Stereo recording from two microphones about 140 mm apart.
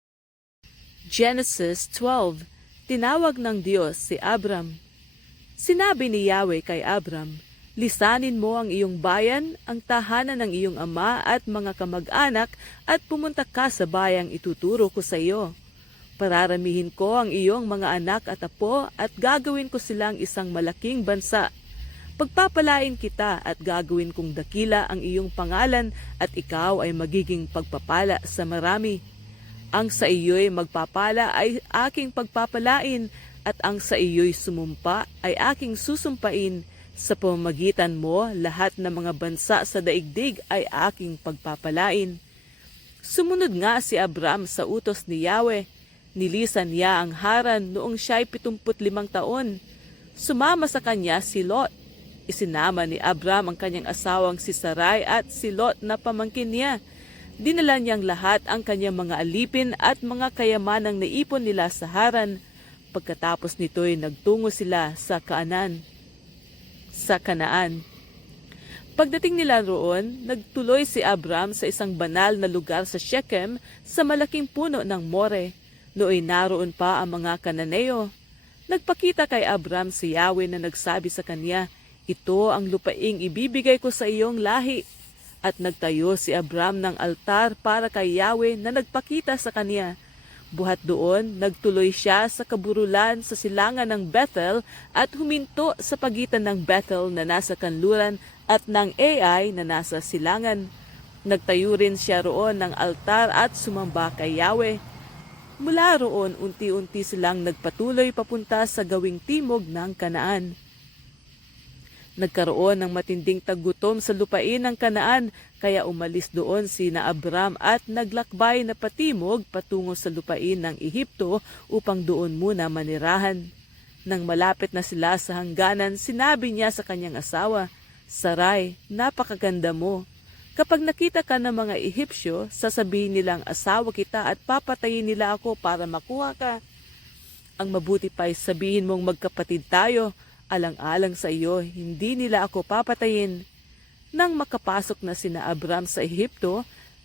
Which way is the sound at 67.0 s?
10° left (ahead or behind).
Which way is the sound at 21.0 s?
15° left (ahead or behind).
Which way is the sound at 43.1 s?
10° left (ahead or behind).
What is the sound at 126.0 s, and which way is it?
Speech, 15° left (ahead or behind).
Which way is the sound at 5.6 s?
10° left (ahead or behind).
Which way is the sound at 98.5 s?
25° left (ahead or behind).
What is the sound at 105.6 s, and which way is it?
Speech, 20° left (ahead or behind).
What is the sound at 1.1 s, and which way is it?
A man's voice, 5° left (ahead or behind).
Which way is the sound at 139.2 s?
15° left (ahead or behind).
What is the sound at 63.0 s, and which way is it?
Speech, 15° left (ahead or behind).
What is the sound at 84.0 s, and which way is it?
Speech, 15° left (ahead or behind).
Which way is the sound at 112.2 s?
15° left (ahead or behind).